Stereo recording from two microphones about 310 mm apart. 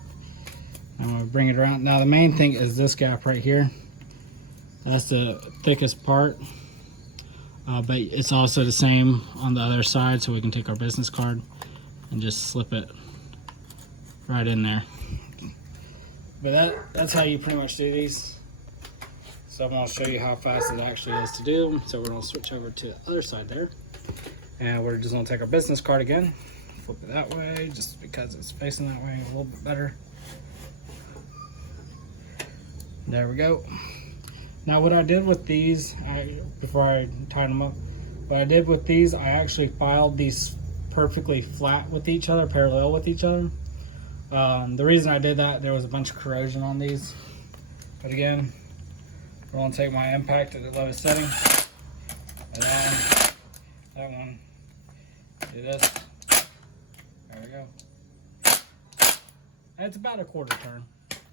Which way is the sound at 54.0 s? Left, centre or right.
Right.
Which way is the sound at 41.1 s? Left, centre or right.
Right.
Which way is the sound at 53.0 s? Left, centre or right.
Centre.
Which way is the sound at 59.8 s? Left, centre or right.
Right.